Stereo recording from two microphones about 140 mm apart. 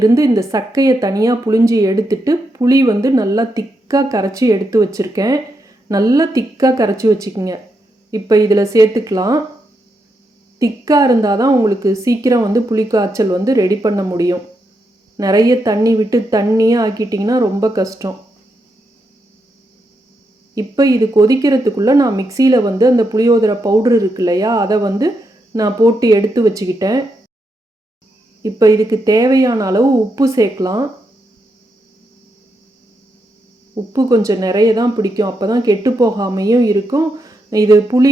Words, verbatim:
இருந்து இந்த சக்கையை தனியாக புழிஞ்சி எடுத்துட்டு புளி வந்து நல்லா திக்காக கரைச்சி எடுத்து வச்சுருக்கேன். நல்லா திக்காக கரைச்சி வச்சுக்கிங்க. இப்போ இதில் சேர்த்துக்கலாம். திக்காக இருந்தால் தான் உங்களுக்கு சீக்கிரம் வந்து புளி காய்ச்சல் வந்து ரெடி பண்ண முடியும். நிறைய தண்ணி விட்டு தண்ணியாக ஆக்கிட்டிங்கன்னா ரொம்ப கஷ்டம். இப்போ இது கொதிக்கிறதுக்குள்ளே நான் மிக்சியில் வந்து அந்த புளியோதரை பவுட்ரு இருக்கு இல்லையா, அதை வந்து நான் போட்டு எடுத்து வச்சுக்கிட்டேன். இப்போ இதுக்கு தேவையான அளவு உப்பு சேர்க்கலாம். உப்பு கொஞ்சம் நிறைய தான் பிடிக்கும், அப்போ தான் கெட்டு போகாமையும் இருக்கும். இது புளி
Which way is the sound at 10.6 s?
25° right (ahead or behind).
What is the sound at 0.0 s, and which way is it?
Speech, 25° right (ahead or behind).